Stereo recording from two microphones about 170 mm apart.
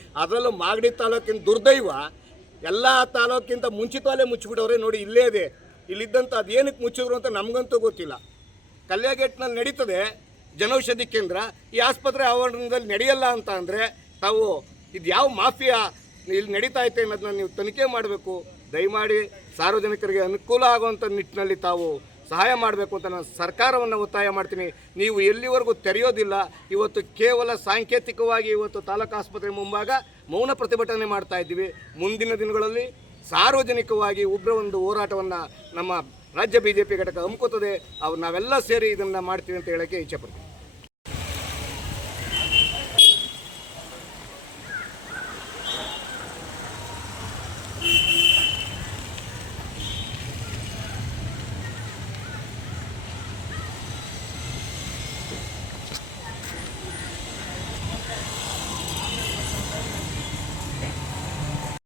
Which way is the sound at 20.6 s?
10° right (ahead or behind).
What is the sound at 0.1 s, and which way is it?
A man's voice, 10° right (ahead or behind).